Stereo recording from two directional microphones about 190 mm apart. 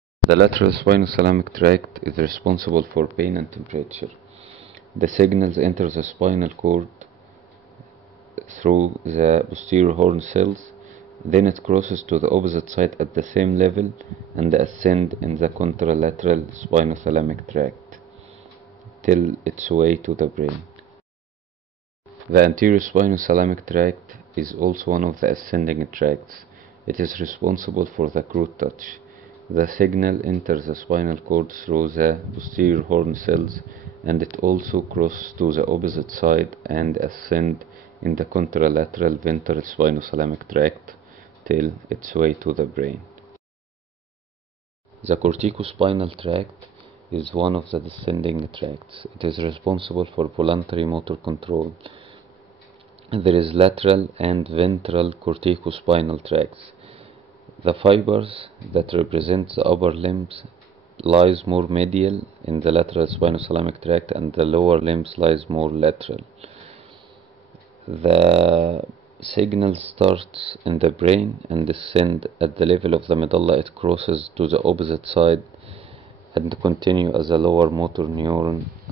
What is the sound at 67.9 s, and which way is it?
Speech, 30° right (ahead or behind).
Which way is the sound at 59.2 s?
30° right (ahead or behind).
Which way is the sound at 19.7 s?
40° right (ahead or behind).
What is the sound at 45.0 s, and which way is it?
Speech, 35° right (ahead or behind).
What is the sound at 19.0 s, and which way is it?
Speech, 40° right (ahead or behind).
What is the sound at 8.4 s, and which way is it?
Speech, 40° right (ahead or behind).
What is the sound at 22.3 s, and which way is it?
Speech, 50° right (ahead or behind).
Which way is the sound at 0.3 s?
60° right (ahead or behind).